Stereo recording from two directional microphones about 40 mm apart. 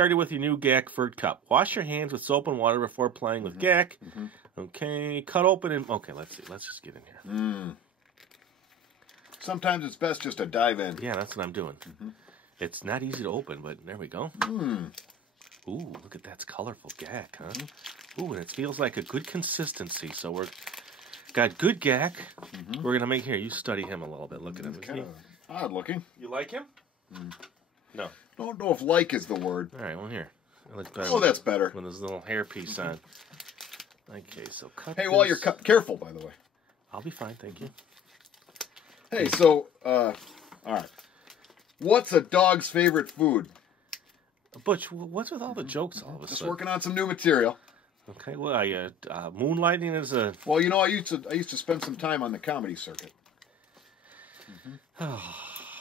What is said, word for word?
Started with your new Gackford cup. Wash your hands with soap and water before playing with mm-hmm. Gack. Mm-hmm. Okay, cut open and... Okay, let's see. Let's just get in here. Mm. Sometimes it's best just to dive in. Yeah, that's what I'm doing. Mm-hmm. It's not easy to open, but there we go. Mm. Ooh, look at that. It's colorful Gack, huh? Mm-hmm. Ooh, and it feels like a good consistency. So we're got good Gack. Mm-hmm. We're going to make... Here, you study him a little bit. Look at him. Kind of odd looking. You like him? Mm. No. I don't know if like is the word. All right, well, here. It looks better oh, with, that's better. With his little hairpiece mm-hmm. on. Okay, so cut Hey, this. While you're cut, careful, by the way. I'll be fine, thank you. Hey, so, uh, all right. What's a dog's favorite food? Butch, what's with all the jokes all of a Just sudden? Just working on some new material. Okay, well, are you uh, moonlighting as a... Well, you know, I used to I used to spend some time on the comedy circuit. Mm-hmm. Oh.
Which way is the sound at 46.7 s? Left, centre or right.
Left.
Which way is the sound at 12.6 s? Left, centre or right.
Right.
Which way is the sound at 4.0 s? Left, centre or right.
Right.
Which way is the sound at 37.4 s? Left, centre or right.
Right.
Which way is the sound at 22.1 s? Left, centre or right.
Right.